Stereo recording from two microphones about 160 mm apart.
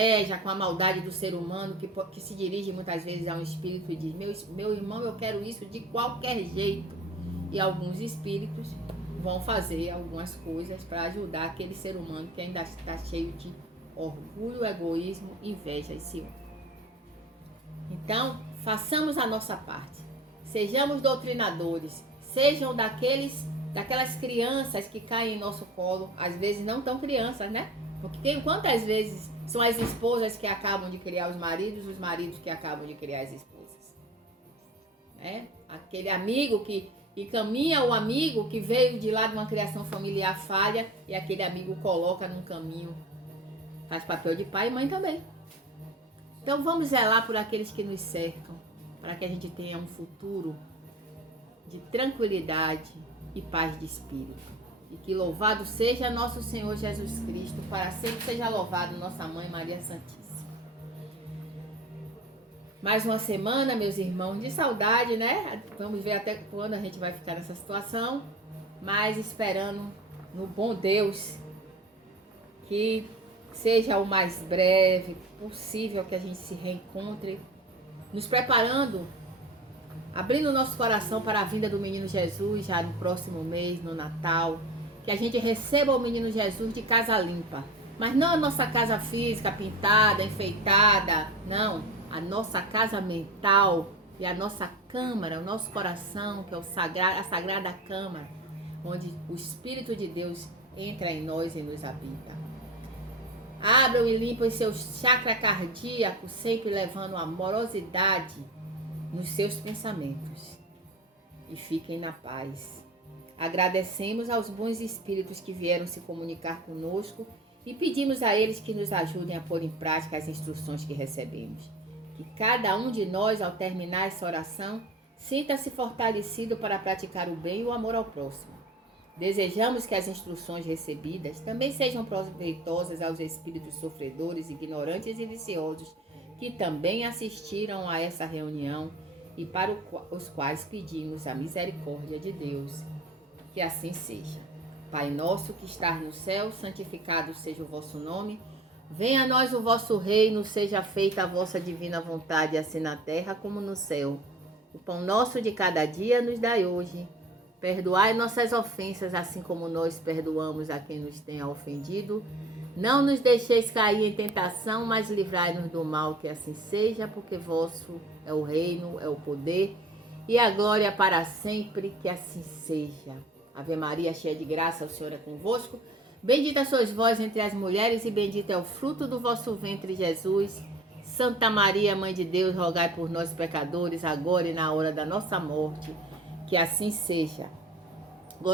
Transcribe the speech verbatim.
inveja, com a maldade do ser humano, que, que se dirige muitas vezes a um espírito e diz, meu, meu irmão, eu quero isso de qualquer jeito. E alguns espíritos vão fazer algumas coisas para ajudar aquele ser humano que ainda está cheio de orgulho, egoísmo, inveja e ciúme. Então, façamos a nossa parte. Sejamos doutrinadores. Sejam daqueles, daquelas crianças que caem em nosso colo. Às vezes não tão crianças, né? Porque tem quantas vezes são as esposas que acabam de criar os maridos, os maridos que acabam de criar as esposas. Né? Aquele amigo que E caminha o amigo que veio de lá de uma criação familiar falha e aquele amigo coloca num caminho, faz papel de pai e mãe também. Então vamos zelar por aqueles que nos cercam, para que a gente tenha um futuro de tranquilidade e paz de espírito. E que louvado seja nosso Senhor Jesus Cristo, para sempre seja louvado nossa Mãe Maria Santíssima. Mais uma semana, meus irmãos, de saudade, né? Vamos ver até quando a gente vai ficar nessa situação. Mas esperando no bom Deus que seja o mais breve possível que a gente se reencontre. Nos preparando, abrindo o nosso coração para a vinda do Menino Jesus já no próximo mês, no Natal. Que a gente receba o Menino Jesus de casa limpa. Mas não a nossa casa física, pintada, enfeitada, não. A nossa casa mental e a nossa câmara, o nosso coração, que é o sagrado, a sagrada câmara, onde o Espírito de Deus entra em nós e nos habita. Abram e limpem os seus chakras cardíacos, sempre levando amorosidade nos seus pensamentos. E fiquem na paz. Agradecemos aos bons espíritos que vieram se comunicar conosco e pedimos a eles que nos ajudem a pôr em prática as instruções que recebemos. Que cada um de nós, ao terminar essa oração, sinta-se fortalecido para praticar o bem e o amor ao próximo. Desejamos que as instruções recebidas também sejam proveitosas aos espíritos sofredores, ignorantes e viciosos que também assistiram a essa reunião e para os quais pedimos a misericórdia de Deus. Que assim seja. Pai nosso que estás no céu, santificado seja o vosso nome. Venha a nós o vosso reino, seja feita a vossa divina vontade, assim na terra como no céu. O pão nosso de cada dia nos dai hoje. Perdoai nossas ofensas, assim como nós perdoamos a quem nos tenha ofendido. Não nos deixeis cair em tentação, mas livrai-nos do mal, que assim seja, porque vosso é o reino, é o poder e a glória para sempre, que assim seja. Ave Maria, cheia de graça, o Senhor é convosco. Bendita sois vós entre as mulheres e bendito é o fruto do vosso ventre, Jesus. Santa Maria, Mãe de Deus, rogai por nós pecadores, agora e na hora da nossa morte. Que assim seja.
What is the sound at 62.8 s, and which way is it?
A woman's voice, 35° right (ahead or behind).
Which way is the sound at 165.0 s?
30° right (ahead or behind).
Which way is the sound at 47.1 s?
35° right (ahead or behind).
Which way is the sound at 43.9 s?
30° right (ahead or behind).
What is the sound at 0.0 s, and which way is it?
A woman's voice, 30° right (ahead or behind).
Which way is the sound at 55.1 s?
35° right (ahead or behind).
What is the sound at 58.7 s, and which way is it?
A woman's voice, 25° right (ahead or behind).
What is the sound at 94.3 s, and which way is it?
A woman's voice, 30° right (ahead or behind).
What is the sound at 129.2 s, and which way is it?
Speech, 35° right (ahead or behind).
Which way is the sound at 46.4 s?
35° right (ahead or behind).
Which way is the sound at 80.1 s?
35° right (ahead or behind).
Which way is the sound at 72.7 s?
40° right (ahead or behind).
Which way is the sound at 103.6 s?
30° right (ahead or behind).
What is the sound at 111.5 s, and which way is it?
A woman's voice, 30° right (ahead or behind).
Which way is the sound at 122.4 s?
35° right (ahead or behind).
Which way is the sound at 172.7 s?
25° right (ahead or behind).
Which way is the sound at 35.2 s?
40° right (ahead or behind).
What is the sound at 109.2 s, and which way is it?
A woman's voice, 35° right (ahead or behind).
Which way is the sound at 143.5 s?
40° right (ahead or behind).